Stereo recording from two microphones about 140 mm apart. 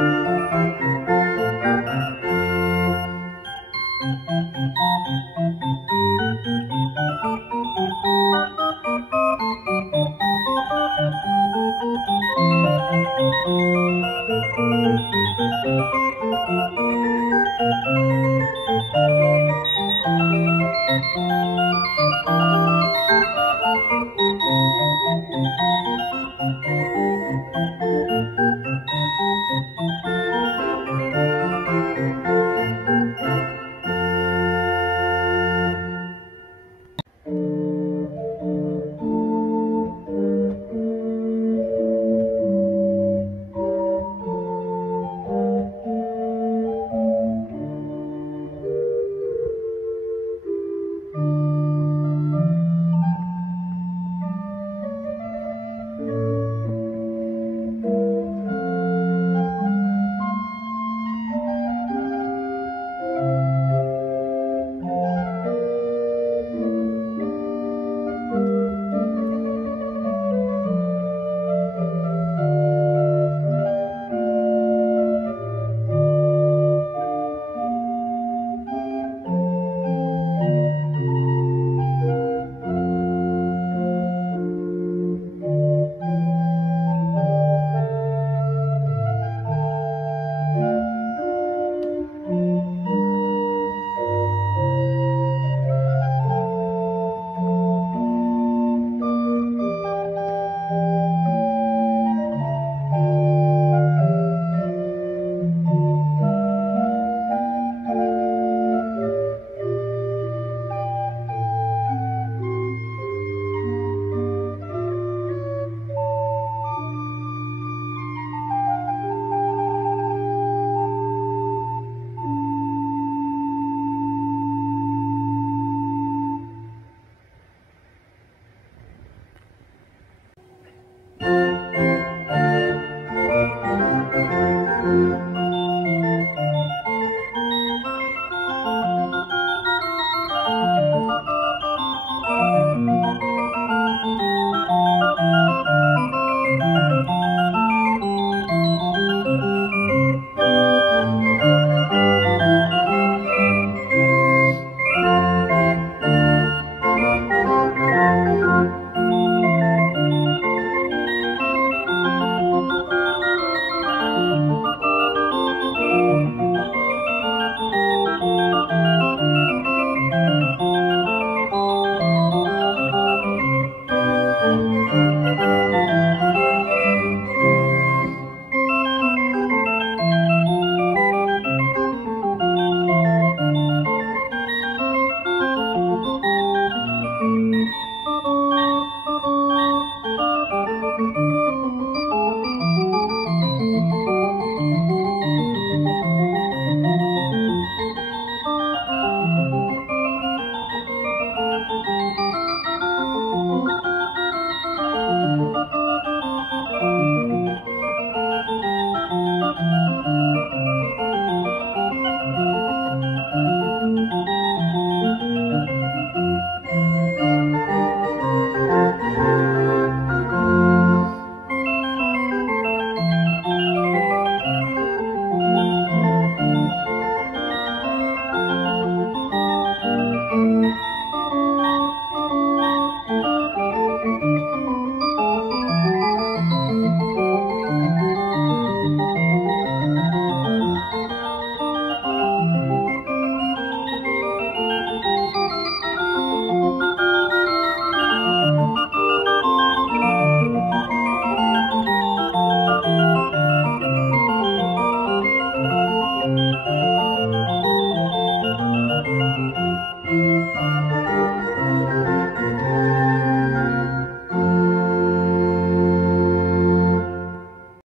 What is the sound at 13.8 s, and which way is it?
Organ, 5° left (ahead or behind).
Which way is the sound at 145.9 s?
Centre (ahead or behind).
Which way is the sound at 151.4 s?
10° left (ahead or behind).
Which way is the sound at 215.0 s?
20° right (ahead or behind).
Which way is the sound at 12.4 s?
10° left (ahead or behind).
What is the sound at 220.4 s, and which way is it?
Organ, centre (ahead or behind).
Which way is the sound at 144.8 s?
10° left (ahead or behind).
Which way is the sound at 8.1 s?
15° left (ahead or behind).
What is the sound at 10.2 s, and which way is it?
Organ, 20° left (ahead or behind).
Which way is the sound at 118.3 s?
15° left (ahead or behind).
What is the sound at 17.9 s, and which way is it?
Organ, 40° left (ahead or behind).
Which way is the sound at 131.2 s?
Centre (ahead or behind).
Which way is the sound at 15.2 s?
15° left (ahead or behind).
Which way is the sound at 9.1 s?
Centre (ahead or behind).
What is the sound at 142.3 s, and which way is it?
Organ, 10° left (ahead or behind).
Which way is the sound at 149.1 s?
15° right (ahead or behind).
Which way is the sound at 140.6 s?
15° left (ahead or behind).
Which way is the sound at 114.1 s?
10° left (ahead or behind).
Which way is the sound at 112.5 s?
15° right (ahead or behind).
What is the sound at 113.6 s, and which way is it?
Organ, 15° left (ahead or behind).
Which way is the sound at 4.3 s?
15° left (ahead or behind).